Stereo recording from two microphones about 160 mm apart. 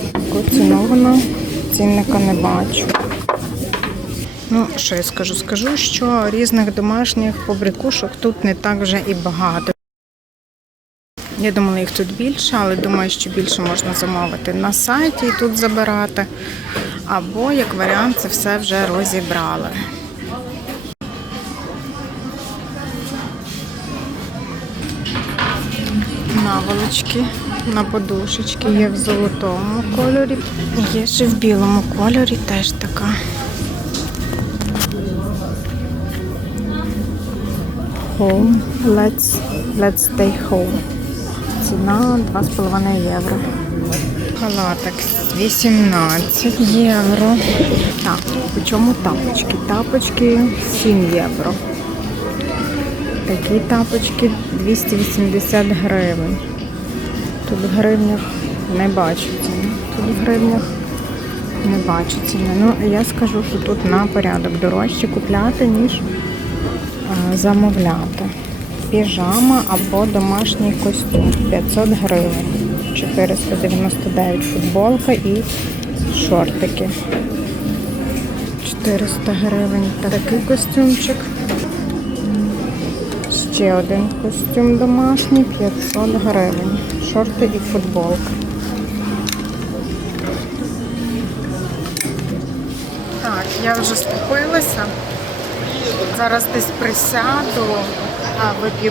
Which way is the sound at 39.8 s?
10° left (ahead or behind).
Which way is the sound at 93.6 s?
10° left (ahead or behind).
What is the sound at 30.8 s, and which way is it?
A woman's voice, 10° left (ahead or behind).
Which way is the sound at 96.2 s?
10° left (ahead or behind).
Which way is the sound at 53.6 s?
10° right (ahead or behind).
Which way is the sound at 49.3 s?
15° right (ahead or behind).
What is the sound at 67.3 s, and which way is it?
Speech, 10° right (ahead or behind).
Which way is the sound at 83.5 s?
10° right (ahead or behind).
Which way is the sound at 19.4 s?
15° right (ahead or behind).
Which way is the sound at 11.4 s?
5° right (ahead or behind).